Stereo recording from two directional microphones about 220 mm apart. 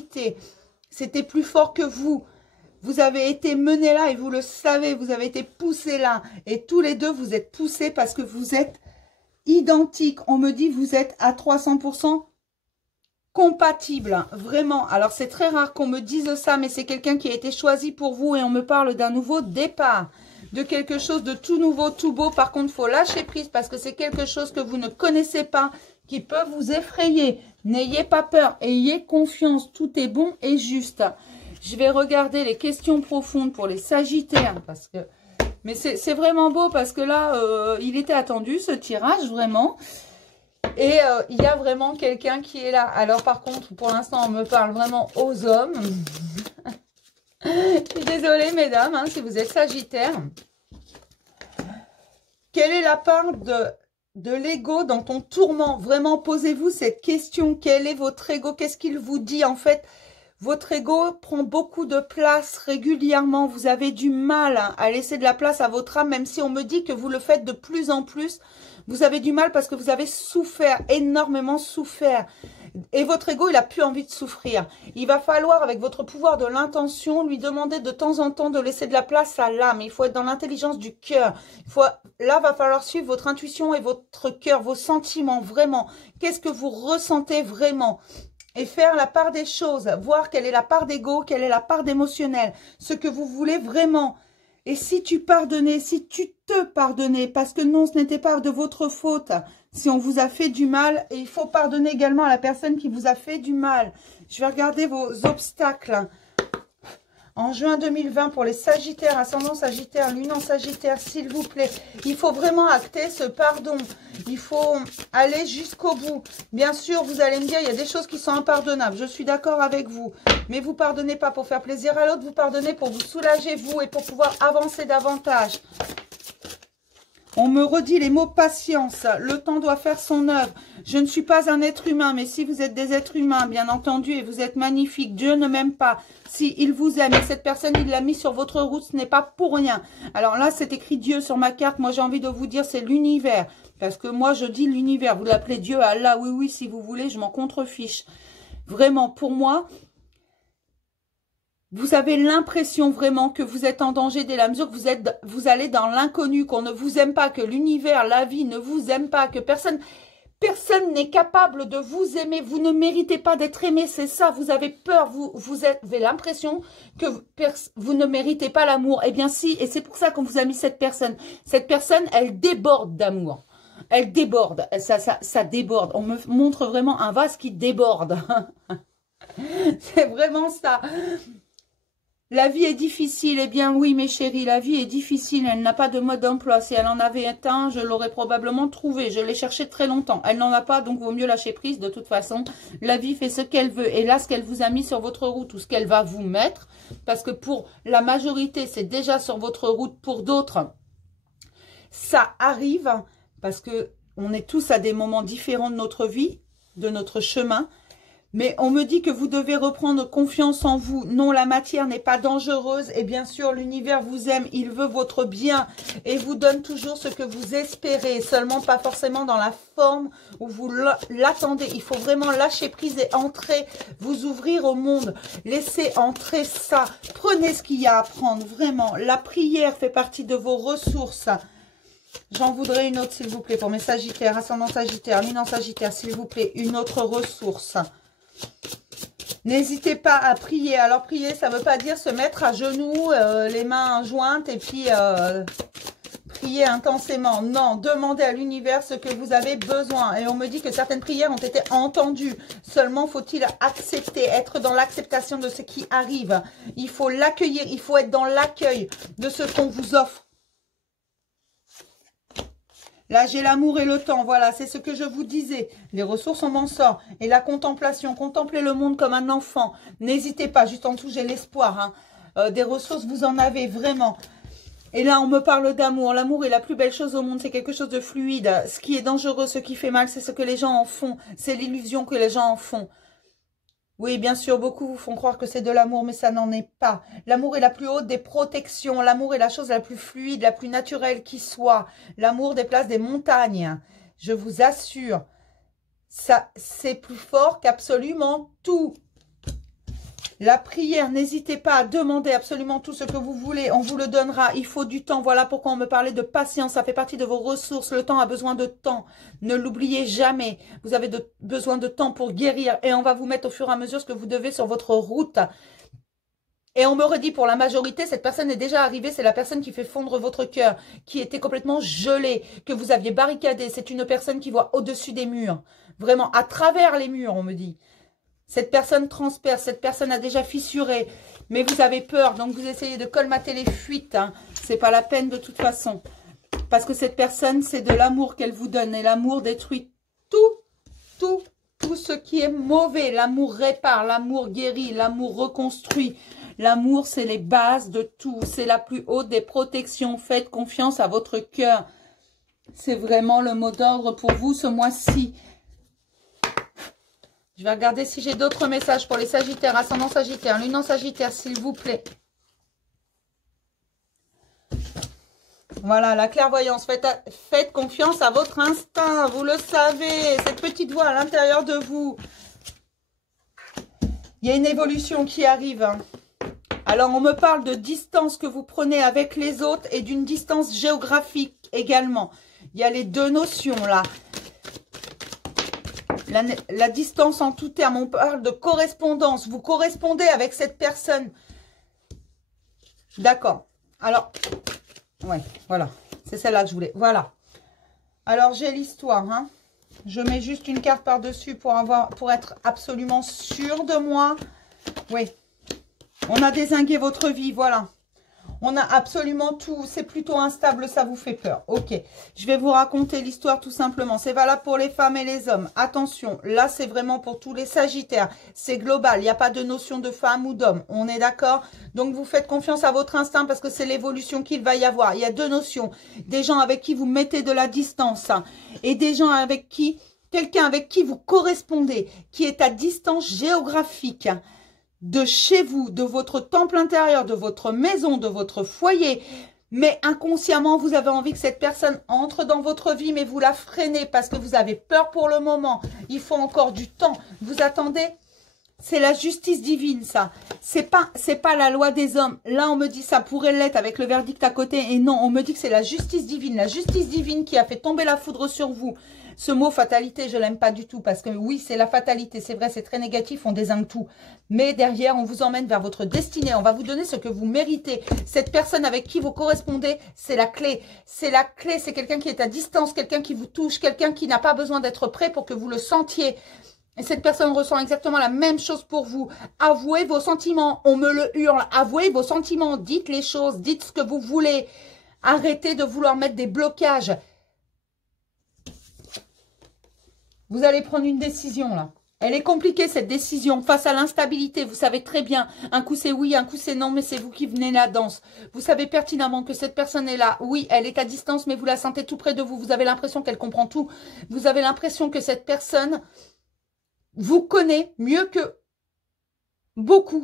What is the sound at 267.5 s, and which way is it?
Speech, 5° right (ahead or behind).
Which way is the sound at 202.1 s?
5° right (ahead or behind).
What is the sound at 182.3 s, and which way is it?
A woman's voice, 10° right (ahead or behind).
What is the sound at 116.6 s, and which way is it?
Speech, centre (ahead or behind).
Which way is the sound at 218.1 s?
5° right (ahead or behind).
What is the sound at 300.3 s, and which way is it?
A woman's voice, 5° right (ahead or behind).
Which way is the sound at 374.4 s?
Centre (ahead or behind).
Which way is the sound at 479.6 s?
5° right (ahead or behind).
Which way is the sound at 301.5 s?
10° right (ahead or behind).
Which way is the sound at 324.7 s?
5° right (ahead or behind).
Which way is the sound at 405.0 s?
Centre (ahead or behind).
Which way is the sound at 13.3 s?
5° right (ahead or behind).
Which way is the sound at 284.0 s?
10° right (ahead or behind).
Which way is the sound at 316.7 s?
5° right (ahead or behind).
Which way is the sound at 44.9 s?
Centre (ahead or behind).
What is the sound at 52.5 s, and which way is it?
Speech, 5° right (ahead or behind).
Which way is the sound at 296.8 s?
5° right (ahead or behind).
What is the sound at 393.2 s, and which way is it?
Speech, 5° right (ahead or behind).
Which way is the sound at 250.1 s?
5° right (ahead or behind).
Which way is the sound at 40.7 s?
10° right (ahead or behind).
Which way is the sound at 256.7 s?
5° right (ahead or behind).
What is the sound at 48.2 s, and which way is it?
Speech, 5° right (ahead or behind).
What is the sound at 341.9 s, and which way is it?
Speech, 5° right (ahead or behind).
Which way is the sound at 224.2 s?
5° right (ahead or behind).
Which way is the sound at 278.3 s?
10° right (ahead or behind).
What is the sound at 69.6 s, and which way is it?
Speech, 5° right (ahead or behind).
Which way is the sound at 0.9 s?
5° right (ahead or behind).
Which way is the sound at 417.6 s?
5° right (ahead or behind).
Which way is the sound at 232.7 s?
5° right (ahead or behind).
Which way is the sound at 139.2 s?
10° right (ahead or behind).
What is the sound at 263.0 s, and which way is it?
Speech, 10° right (ahead or behind).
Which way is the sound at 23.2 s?
5° right (ahead or behind).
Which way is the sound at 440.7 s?
5° right (ahead or behind).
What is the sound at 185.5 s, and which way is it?
Speech, 10° right (ahead or behind).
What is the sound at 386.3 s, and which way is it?
Speech, 10° right (ahead or behind).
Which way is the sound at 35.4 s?
5° right (ahead or behind).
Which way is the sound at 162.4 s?
5° right (ahead or behind).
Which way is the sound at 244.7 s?
10° right (ahead or behind).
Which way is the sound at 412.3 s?
10° right (ahead or behind).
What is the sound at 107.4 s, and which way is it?
A woman's voice, 5° right (ahead or behind).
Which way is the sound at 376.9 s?
5° right (ahead or behind).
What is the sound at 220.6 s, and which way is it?
Speech, 5° right (ahead or behind).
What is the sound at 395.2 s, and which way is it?
Speech, 10° right (ahead or behind).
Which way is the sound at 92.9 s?
5° right (ahead or behind).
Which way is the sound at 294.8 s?
5° right (ahead or behind).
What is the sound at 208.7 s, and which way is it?
Speech, 10° right (ahead or behind).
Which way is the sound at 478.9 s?
20° right (ahead or behind).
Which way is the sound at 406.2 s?
5° right (ahead or behind).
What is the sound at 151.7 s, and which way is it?
Speech, 10° right (ahead or behind).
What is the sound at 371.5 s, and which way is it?
Speech, 5° right (ahead or behind).